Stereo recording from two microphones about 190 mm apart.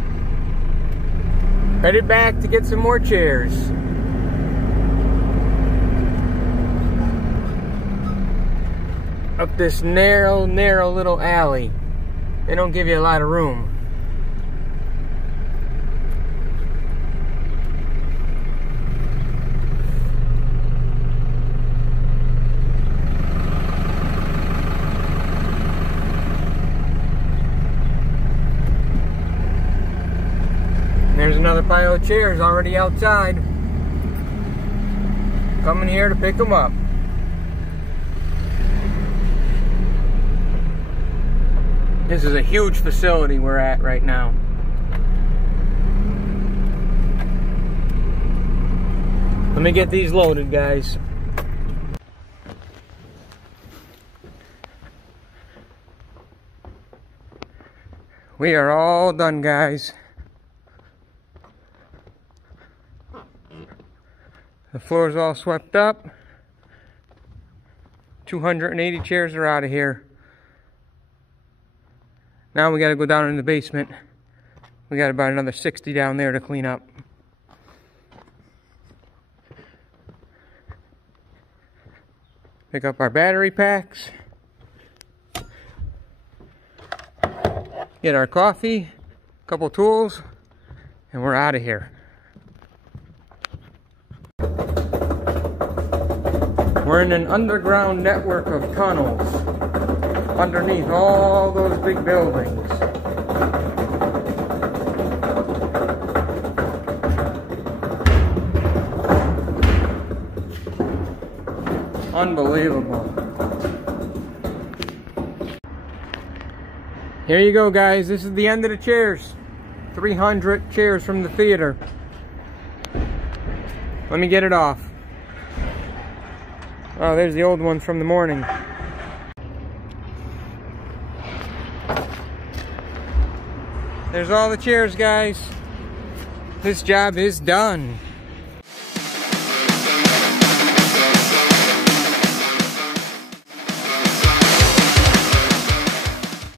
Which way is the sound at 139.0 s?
Centre (ahead or behind).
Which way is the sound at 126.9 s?
10° right (ahead or behind).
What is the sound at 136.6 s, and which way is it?
Speech, 5° right (ahead or behind).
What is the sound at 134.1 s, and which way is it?
Speech, 5° left (ahead or behind).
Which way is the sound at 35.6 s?
10° right (ahead or behind).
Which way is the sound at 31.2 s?
20° right (ahead or behind).